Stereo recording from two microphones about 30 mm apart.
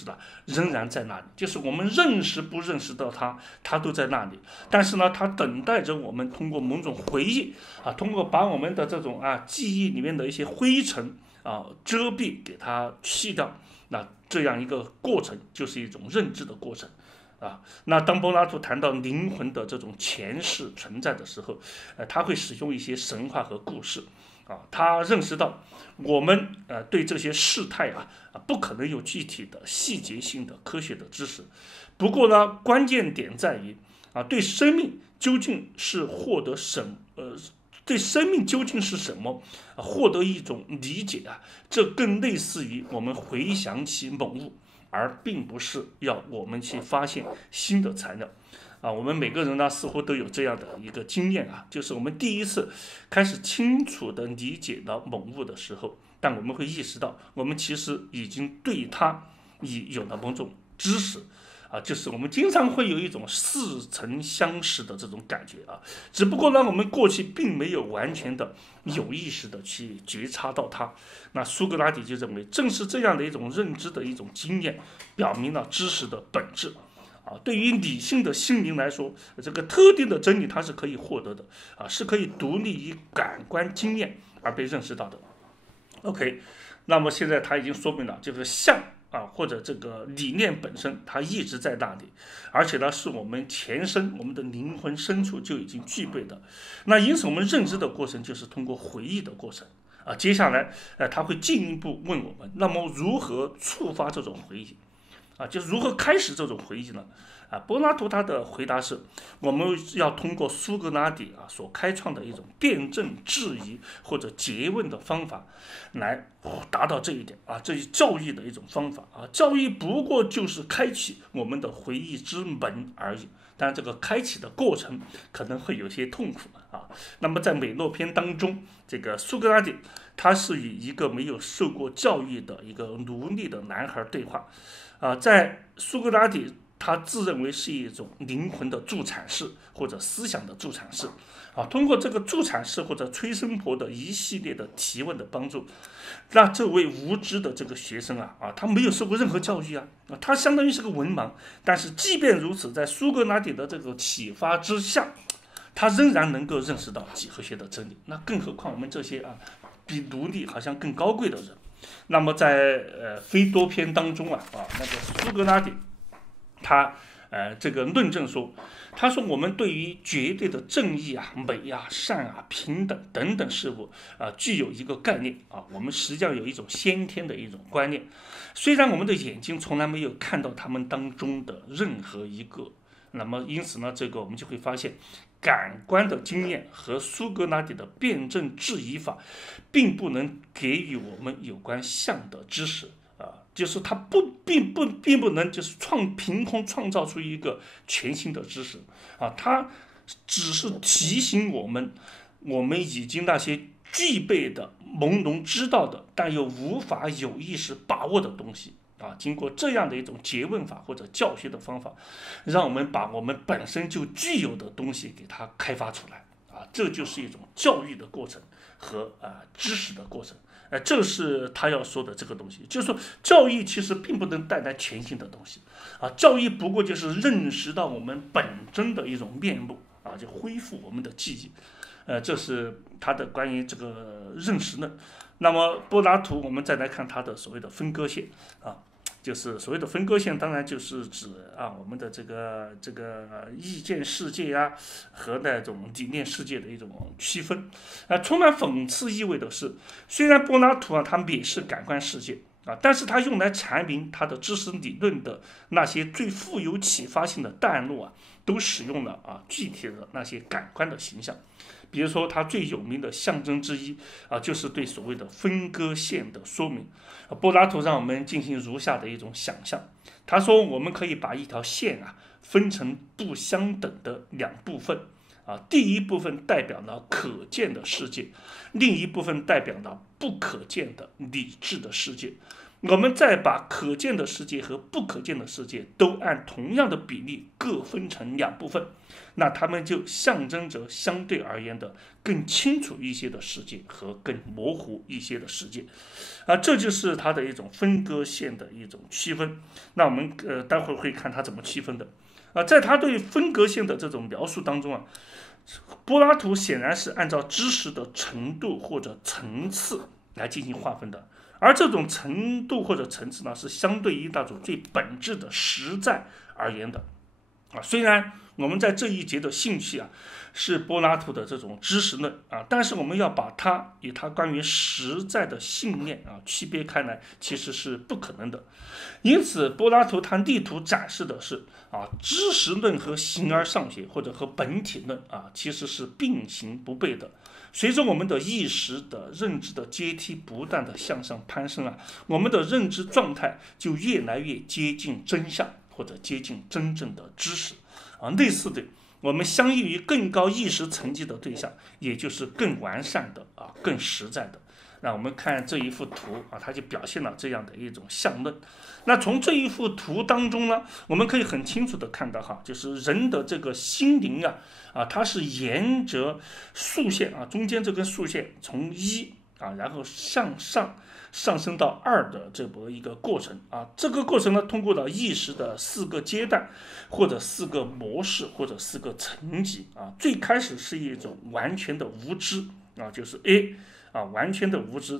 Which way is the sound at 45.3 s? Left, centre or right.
Centre.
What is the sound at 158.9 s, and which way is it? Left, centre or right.
Speech, right.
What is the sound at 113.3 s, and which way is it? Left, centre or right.
Speech, centre.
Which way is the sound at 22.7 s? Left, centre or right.
Centre.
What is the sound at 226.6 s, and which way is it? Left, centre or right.
Speech, centre.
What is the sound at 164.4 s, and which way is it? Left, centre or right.
Speech, centre.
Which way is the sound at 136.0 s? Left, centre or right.
Centre.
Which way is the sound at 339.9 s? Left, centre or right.
Centre.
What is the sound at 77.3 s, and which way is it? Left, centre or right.
Speech, centre.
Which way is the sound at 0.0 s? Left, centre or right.
Centre.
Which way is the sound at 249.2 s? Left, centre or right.
Centre.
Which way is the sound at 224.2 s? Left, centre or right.
Centre.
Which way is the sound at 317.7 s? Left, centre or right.
Centre.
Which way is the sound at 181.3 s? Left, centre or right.
Centre.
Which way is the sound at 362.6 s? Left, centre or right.
Centre.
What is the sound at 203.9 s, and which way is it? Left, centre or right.
Speech, centre.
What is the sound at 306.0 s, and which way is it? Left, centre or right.
Speech, centre.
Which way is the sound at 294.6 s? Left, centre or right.
Centre.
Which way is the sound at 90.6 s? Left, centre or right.
Centre.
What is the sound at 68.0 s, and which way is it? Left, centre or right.
Speech, centre.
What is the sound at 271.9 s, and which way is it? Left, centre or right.
Speech, centre.